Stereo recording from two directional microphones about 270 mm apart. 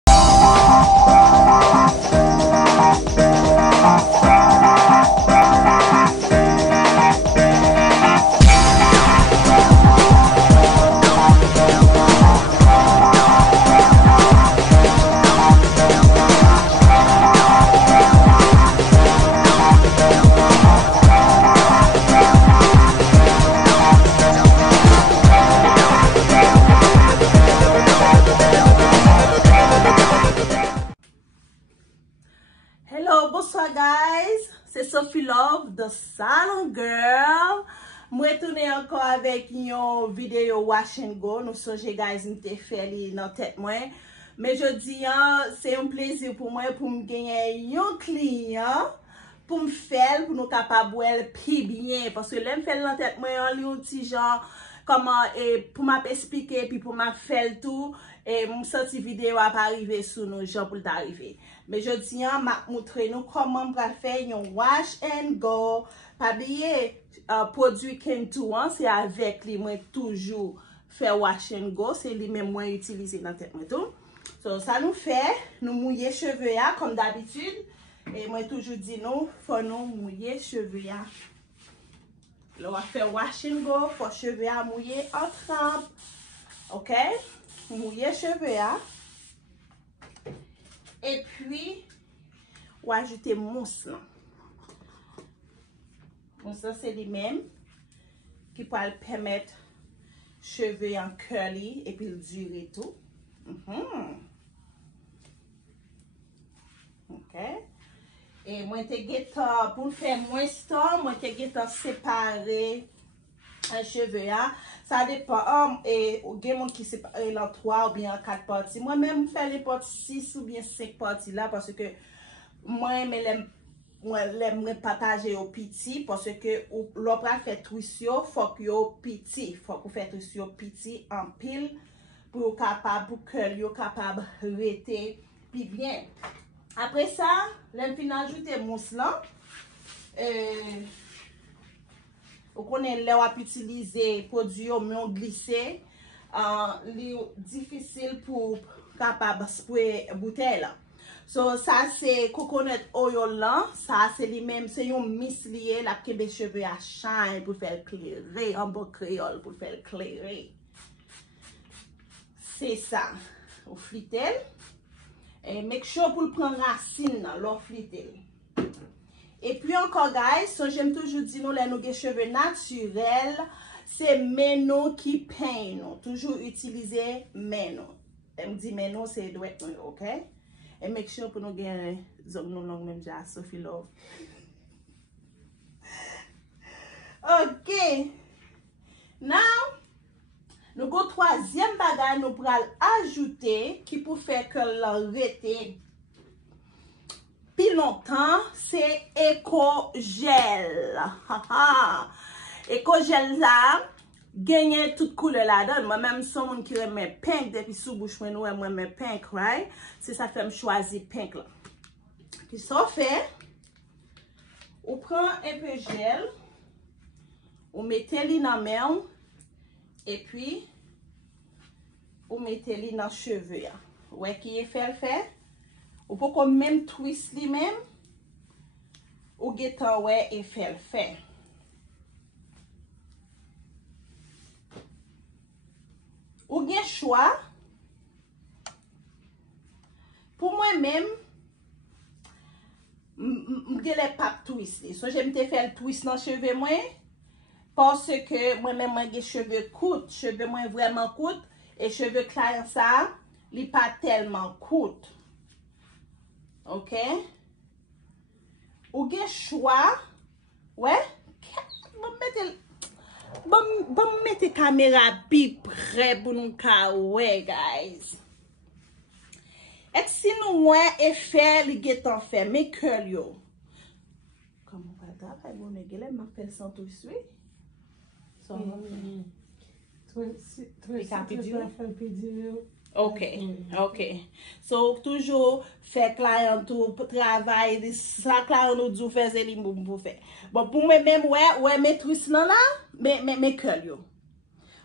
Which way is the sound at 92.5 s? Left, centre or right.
Centre.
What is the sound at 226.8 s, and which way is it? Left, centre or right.
A woman's voice, centre.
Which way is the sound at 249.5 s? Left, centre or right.
Centre.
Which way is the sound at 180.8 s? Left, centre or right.
Centre.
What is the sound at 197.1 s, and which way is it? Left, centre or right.
Tick-tock, centre.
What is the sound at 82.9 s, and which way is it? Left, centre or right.
Speech, centre.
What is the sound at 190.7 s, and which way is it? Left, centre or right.
Speech, centre.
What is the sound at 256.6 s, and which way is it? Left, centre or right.
Speech, centre.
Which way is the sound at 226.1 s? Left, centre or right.
Centre.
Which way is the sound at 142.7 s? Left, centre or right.
Centre.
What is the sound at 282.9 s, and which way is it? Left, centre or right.
A woman's voice, left.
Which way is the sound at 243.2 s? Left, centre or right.
Centre.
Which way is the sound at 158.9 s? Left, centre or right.
Centre.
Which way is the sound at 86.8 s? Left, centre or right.
Centre.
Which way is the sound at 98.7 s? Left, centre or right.
Centre.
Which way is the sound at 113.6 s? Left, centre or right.
Centre.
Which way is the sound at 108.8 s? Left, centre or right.
Centre.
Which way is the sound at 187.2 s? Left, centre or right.
Centre.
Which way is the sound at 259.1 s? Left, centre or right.
Centre.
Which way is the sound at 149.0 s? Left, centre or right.
Centre.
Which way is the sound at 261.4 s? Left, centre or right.
Centre.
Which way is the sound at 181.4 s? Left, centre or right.
Centre.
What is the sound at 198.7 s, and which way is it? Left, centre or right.
Speech, centre.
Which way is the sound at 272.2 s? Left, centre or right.
Left.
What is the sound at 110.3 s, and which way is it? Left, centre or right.
A woman's voice, centre.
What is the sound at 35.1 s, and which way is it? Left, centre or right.
A woman's voice, centre.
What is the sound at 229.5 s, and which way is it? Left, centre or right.
Speech, centre.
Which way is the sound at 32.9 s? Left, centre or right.
Centre.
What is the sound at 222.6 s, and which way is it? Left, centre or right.
Speech, centre.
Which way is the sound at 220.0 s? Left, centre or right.
Centre.